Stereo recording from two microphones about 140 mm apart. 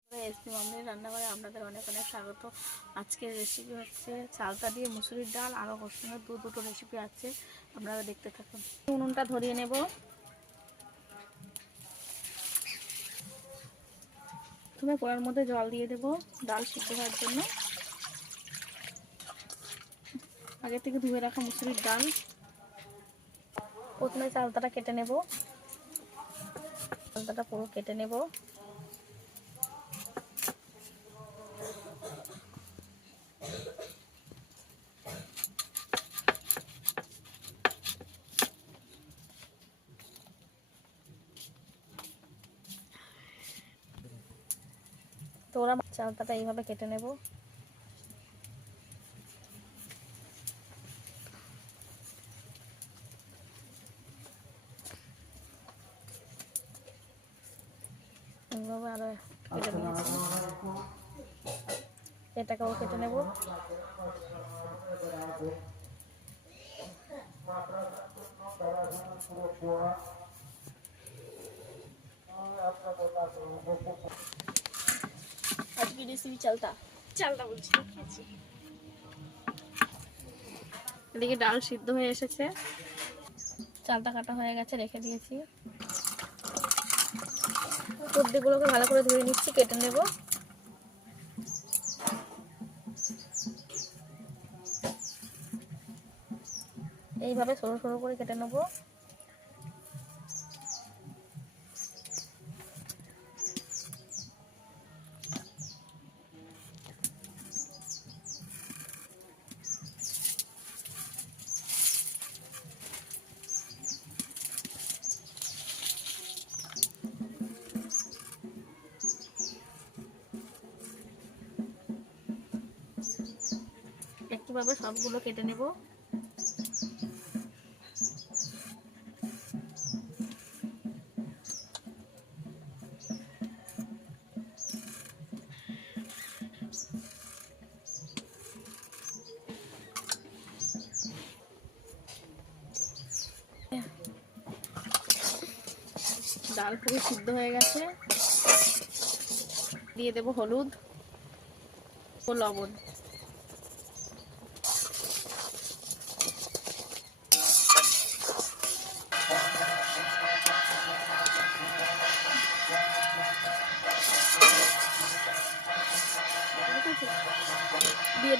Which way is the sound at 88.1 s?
10° right (ahead or behind).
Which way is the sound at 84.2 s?
40° right (ahead or behind).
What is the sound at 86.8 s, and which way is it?
Coin, centre (ahead or behind).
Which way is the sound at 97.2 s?
15° right (ahead or behind).